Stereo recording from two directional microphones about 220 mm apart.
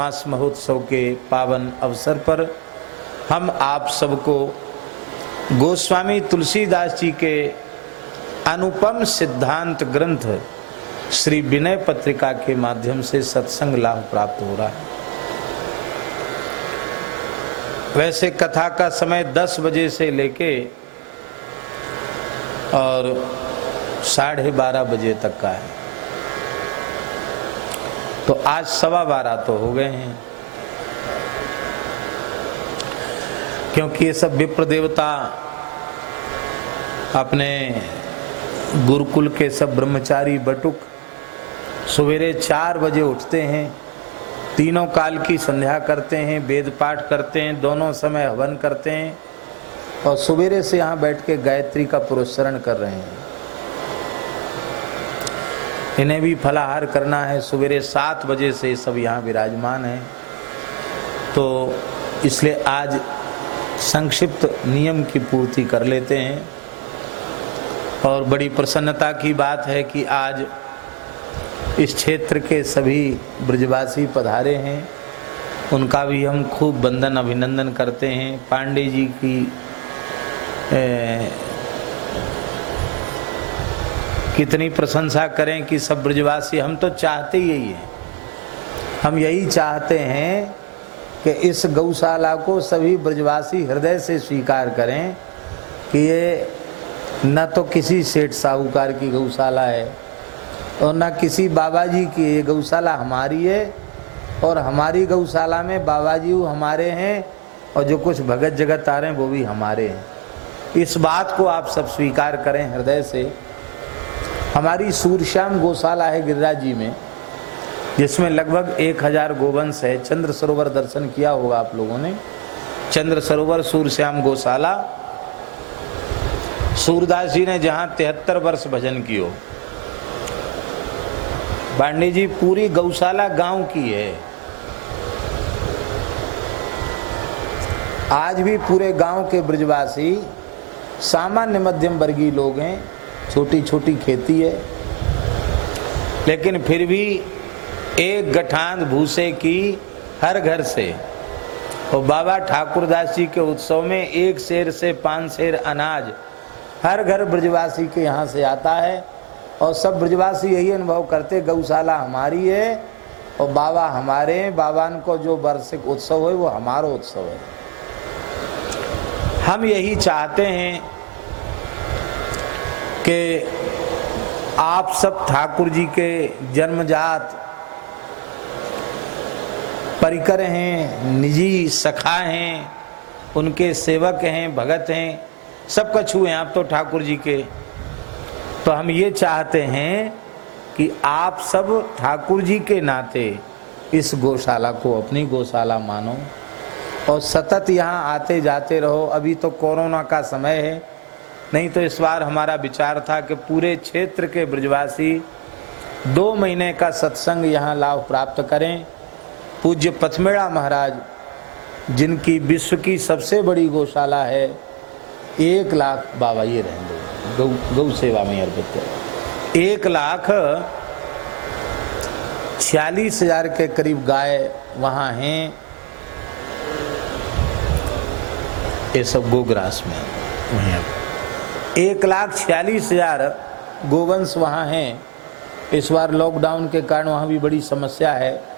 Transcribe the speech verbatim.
मास महोत्सव के पावन अवसर पर हम आप सबको गोस्वामी तुलसीदास जी के अनुपम सिद्धांत ग्रंथ श्री विनय पत्रिका के माध्यम से सत्संग लाभ प्राप्त हो रहा है। वैसे कथा का समय दस बजे से लेके और साढ़े बारह बजे तक का है, तो आज सवा बारह तो हो गए हैं, क्योंकि ये सब विप्र देवता अपने गुरुकुल के सब ब्रह्मचारी बटुक सवेरे चार बजे उठते हैं, तीनों काल की संध्या करते हैं, वेद पाठ करते हैं, दोनों समय हवन करते हैं और सवेरे से यहाँ बैठ के गायत्री का पुरस्चरण कर रहे हैं। इन्हें भी फलाहार करना है। सवेरे सात बजे से सब यहाँ विराजमान हैं, तो इसलिए आज संक्षिप्त नियम की पूर्ति कर लेते हैं। और बड़ी प्रसन्नता की बात है कि आज इस क्षेत्र के सभी ब्रजवासी पधारे हैं, उनका भी हम खूब वंदन अभिनंदन करते हैं। पांडे जी की ए, कितनी प्रशंसा करें कि सब ब्रजवासी, हम तो चाहते यही हैं, हम यही चाहते हैं कि इस गौशाला को सभी ब्रजवासी हृदय से स्वीकार करें कि ये न तो किसी सेठ साहूकार की गौशाला है और न किसी बाबा जी की, ये गौशाला हमारी है और हमारी गौशाला में बाबा जी हमारे हैं और जो कुछ भगत जगत आ रहे हैं वो भी हमारे हैं। इस बात को आप सब स्वीकार करें हृदय से। हमारी सूरश्याम गौशाला है गिरिराज जी में, जिसमें लगभग एक हजार गोवंश है। चंद्र सरोवर दर्शन किया होगा आप लोगों ने। चंद्र सरोवर सूरश्याम गौशाला, सूरदास जी ने जहाँ तिहत्तर वर्ष भजन कियो। पांडे जी पूरी गौशाला गांव की है, आज भी पूरे गांव के ब्रजवासी सामान्य मध्यम वर्गीय लोग हैं, छोटी छोटी खेती है, लेकिन फिर भी एक गठान भूसे की हर घर से, और बाबा ठाकुरदास जी के उत्सव में एक शेर से पांच शेर अनाज हर घर ब्रजवासी के यहाँ से आता है। और सब ब्रजवासी यही अनुभव करते, गौशाला हमारी है और बाबा हमारे हैं, बाबा को जो वार्षिक उत्सव है वो हमारा उत्सव है। हम यही चाहते हैं कि आप सब ठाकुर जी के जन्मजात परिकर हैं, निजी सखा हैं, उनके सेवक हैं, भगत हैं, सब कछु हैं आप तो ठाकुर जी के। तो हम ये चाहते हैं कि आप सब ठाकुर जी के नाते इस गौशाला को अपनी गौशाला मानो और सतत यहाँ आते जाते रहो। अभी तो कोरोना का समय है, नहीं तो इस बार हमारा विचार था कि पूरे क्षेत्र के ब्रजवासी दो महीने का सत्संग यहाँ लाभ प्राप्त करें। पूज्य पथमेड़ा महाराज, जिनकी विश्व की सबसे बड़ी गौशाला है, एक लाख बाबा ये रहेंगे गौ गौ सेवा में अर्पित करें। एक लाख छियालीस हजार के करीब गाय वहाँ हैं, ये सब गोग्रास में वहीं एक लाख छियालीस हजार गोवंश वहाँ हैं। इस बार लॉकडाउन के कारण वहाँ भी बड़ी समस्या है,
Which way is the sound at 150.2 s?
20° right (ahead or behind).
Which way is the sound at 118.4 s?
20° right (ahead or behind).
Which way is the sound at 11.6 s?
20° right (ahead or behind).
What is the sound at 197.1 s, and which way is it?
A man's voice, 25° right (ahead or behind).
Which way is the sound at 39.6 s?
25° right (ahead or behind).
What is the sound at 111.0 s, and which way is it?
A man's voice, 25° right (ahead or behind).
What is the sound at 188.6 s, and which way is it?
A man's voice, 25° right (ahead or behind).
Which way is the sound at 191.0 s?
20° right (ahead or behind).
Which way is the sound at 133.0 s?
20° right (ahead or behind).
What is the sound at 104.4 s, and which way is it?
A man's voice, 25° right (ahead or behind).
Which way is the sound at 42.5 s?
20° right (ahead or behind).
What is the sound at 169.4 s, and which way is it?
A man's voice, 20° right (ahead or behind).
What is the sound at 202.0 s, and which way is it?
A man's voice, 20° right (ahead or behind).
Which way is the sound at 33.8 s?
20° right (ahead or behind).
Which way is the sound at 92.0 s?
25° right (ahead or behind).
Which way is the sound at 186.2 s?
15° right (ahead or behind).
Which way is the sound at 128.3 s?
25° right (ahead or behind).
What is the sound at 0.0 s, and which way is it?
A man's voice, 30° right (ahead or behind).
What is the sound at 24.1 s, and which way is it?
A man's voice, 20° right (ahead or behind).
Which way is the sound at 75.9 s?
20° right (ahead or behind).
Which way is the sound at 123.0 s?
20° right (ahead or behind).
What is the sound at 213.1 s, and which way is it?
A man's voice, 30° right (ahead or behind).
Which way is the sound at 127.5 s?
15° right (ahead or behind).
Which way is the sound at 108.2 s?
25° right (ahead or behind).